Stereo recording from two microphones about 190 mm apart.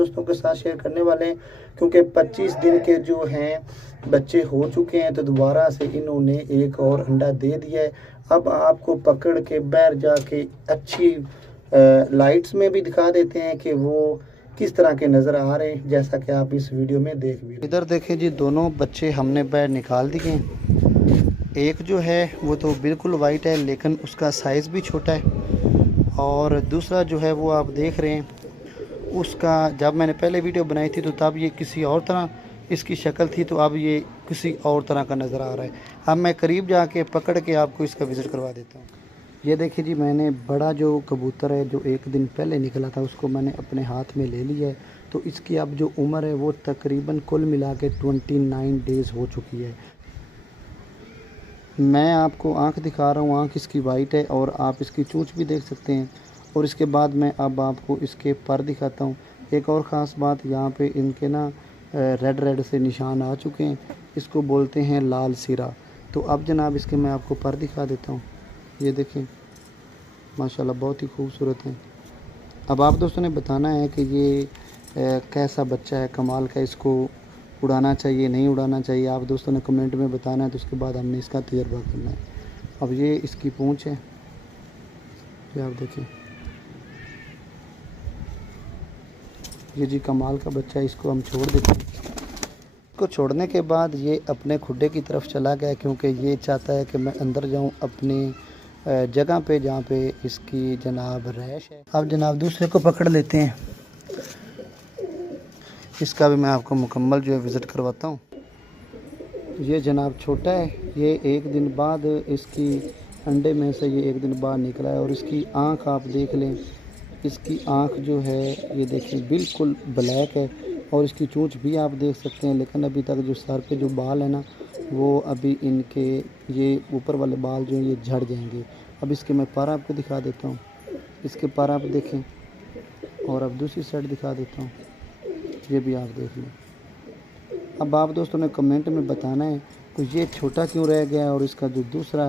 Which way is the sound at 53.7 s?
20° left (ahead or behind).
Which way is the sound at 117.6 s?
30° left (ahead or behind).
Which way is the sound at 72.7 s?
25° left (ahead or behind).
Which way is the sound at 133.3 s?
20° left (ahead or behind).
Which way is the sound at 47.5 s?
15° left (ahead or behind).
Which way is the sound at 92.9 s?
5° left (ahead or behind).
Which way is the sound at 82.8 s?
15° left (ahead or behind).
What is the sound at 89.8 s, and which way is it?
Speech, 15° left (ahead or behind).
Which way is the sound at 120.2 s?
35° left (ahead or behind).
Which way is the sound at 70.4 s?
20° left (ahead or behind).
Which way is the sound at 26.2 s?
Centre (ahead or behind).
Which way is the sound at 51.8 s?
20° left (ahead or behind).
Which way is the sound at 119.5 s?
20° left (ahead or behind).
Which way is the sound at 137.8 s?
20° left (ahead or behind).